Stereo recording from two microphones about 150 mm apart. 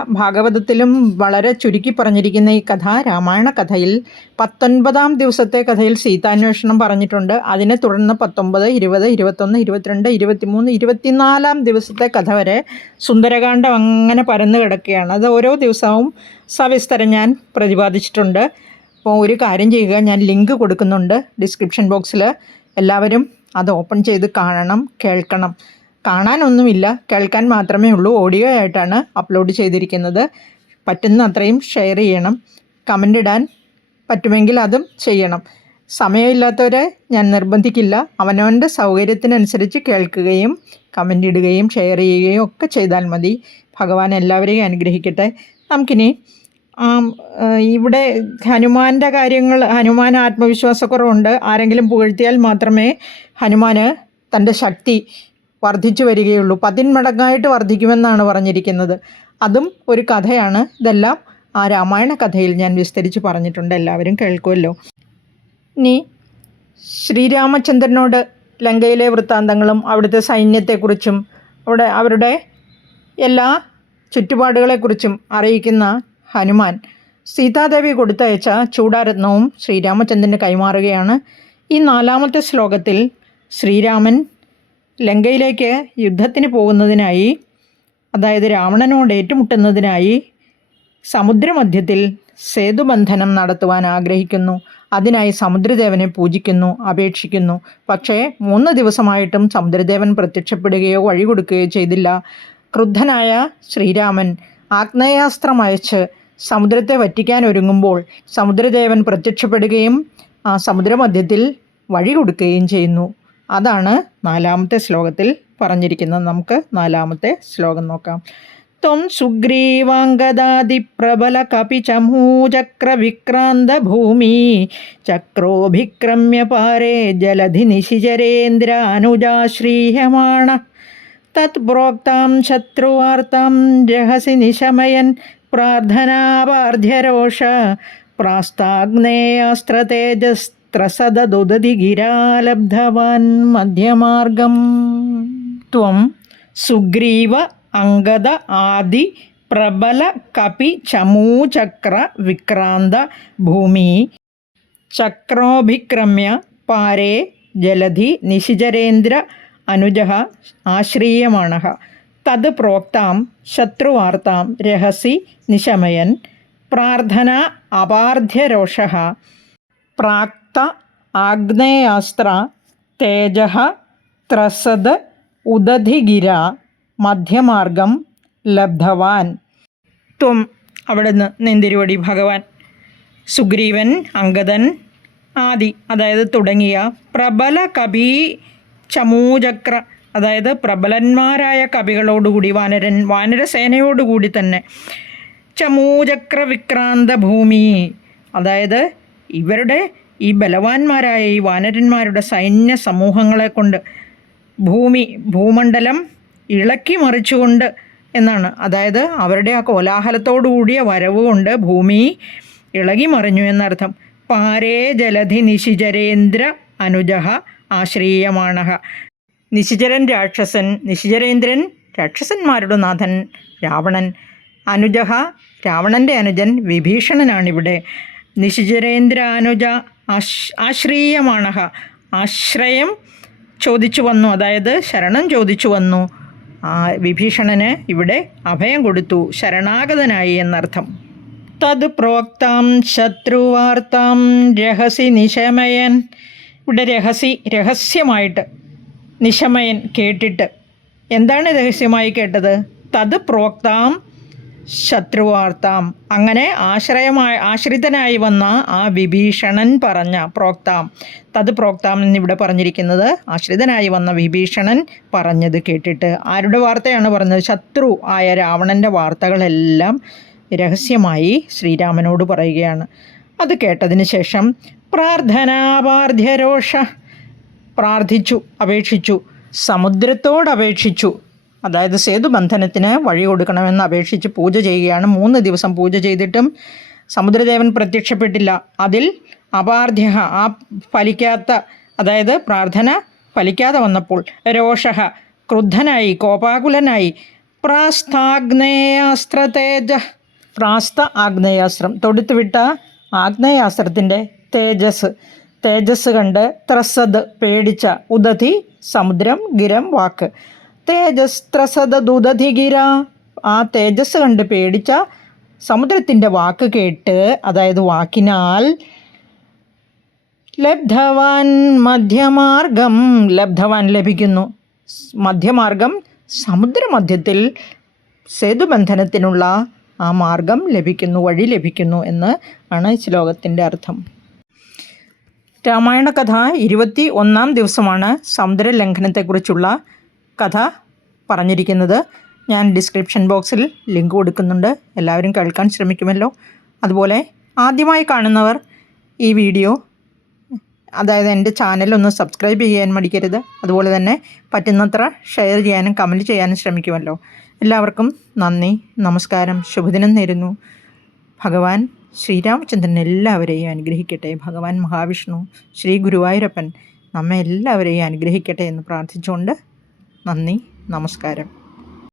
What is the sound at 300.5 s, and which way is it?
Speech, 25° left (ahead or behind).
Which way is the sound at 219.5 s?
20° left (ahead or behind).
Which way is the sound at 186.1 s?
30° left (ahead or behind).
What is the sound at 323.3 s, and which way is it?
A woman's voice, 25° left (ahead or behind).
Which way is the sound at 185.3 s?
30° left (ahead or behind).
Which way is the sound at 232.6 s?
45° left (ahead or behind).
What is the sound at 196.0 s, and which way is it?
Speech, 50° left (ahead or behind).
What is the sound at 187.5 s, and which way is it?
Speech, 45° left (ahead or behind).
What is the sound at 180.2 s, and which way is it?
A woman's voice, 20° left (ahead or behind).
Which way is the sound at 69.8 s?
20° left (ahead or behind).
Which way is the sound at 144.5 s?
20° left (ahead or behind).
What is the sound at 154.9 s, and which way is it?
A woman's voice, 30° left (ahead or behind).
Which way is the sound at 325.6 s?
25° left (ahead or behind).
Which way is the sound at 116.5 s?
45° left (ahead or behind).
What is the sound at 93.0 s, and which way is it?
Speech, 30° left (ahead or behind).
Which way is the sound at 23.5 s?
25° left (ahead or behind).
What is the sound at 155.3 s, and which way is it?
Speech, 45° left (ahead or behind).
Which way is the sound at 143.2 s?
30° left (ahead or behind).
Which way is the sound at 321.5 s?
20° left (ahead or behind).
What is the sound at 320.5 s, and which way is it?
Speech, 35° left (ahead or behind).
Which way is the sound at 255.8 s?
50° left (ahead or behind).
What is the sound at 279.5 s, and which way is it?
Speech, 25° left (ahead or behind).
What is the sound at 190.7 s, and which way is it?
Speech, 35° left (ahead or behind).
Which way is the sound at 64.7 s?
35° left (ahead or behind).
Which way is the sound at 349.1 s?
15° left (ahead or behind).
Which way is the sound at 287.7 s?
40° left (ahead or behind).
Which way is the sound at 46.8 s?
40° left (ahead or behind).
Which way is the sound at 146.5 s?
55° left (ahead or behind).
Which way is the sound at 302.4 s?
25° left (ahead or behind).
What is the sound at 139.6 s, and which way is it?
Speech, 55° left (ahead or behind).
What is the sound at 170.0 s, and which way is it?
A woman's voice, 30° left (ahead or behind).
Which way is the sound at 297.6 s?
45° left (ahead or behind).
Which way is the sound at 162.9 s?
50° left (ahead or behind).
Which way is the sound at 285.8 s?
40° left (ahead or behind).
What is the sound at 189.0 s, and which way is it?
Speech, 40° left (ahead or behind).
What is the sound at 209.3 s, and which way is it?
Speech, 30° left (ahead or behind).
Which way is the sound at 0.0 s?
30° left (ahead or behind).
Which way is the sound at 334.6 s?
20° left (ahead or behind).